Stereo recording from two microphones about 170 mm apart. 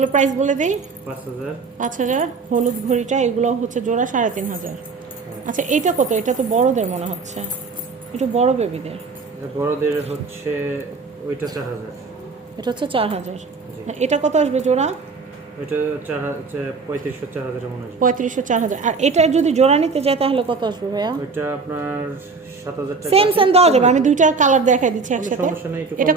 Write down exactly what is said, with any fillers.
Price বলে দেই পাঁচ হাজার। হলুদ ঘড়িটা এগুলো হচ্ছে জোড়া সাড়ে তিন হাজার। আচ্ছা এটা কত? এটা তো বড়দের মনে হচ্ছে, একটু বড় বেবিদের। বড়দের হচ্ছে ওইটা চার হাজার, এটা হচ্ছে চার হাজার। এটা কত আসবে জোড়া? এটা পঁয়ত্রিশশো চার হাজার মনে হয়, পঁয়ত্রিশশো চার হাজার। আর এটা যদি জোড়া নিতে যায় তাহলে কত আসবে ভাইয়া? এটা আপনার সাত হাজার টাকা। সেম সেম দেওয়া যাবে, আমি দুইটা কালার দেখাই দিচ্ছি একসাথে। এটা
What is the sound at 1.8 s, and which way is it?
Speech, 50° right (ahead or behind).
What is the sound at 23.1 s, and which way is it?
A woman's voice, 35° right (ahead or behind).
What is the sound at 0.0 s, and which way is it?
Speech, 45° right (ahead or behind).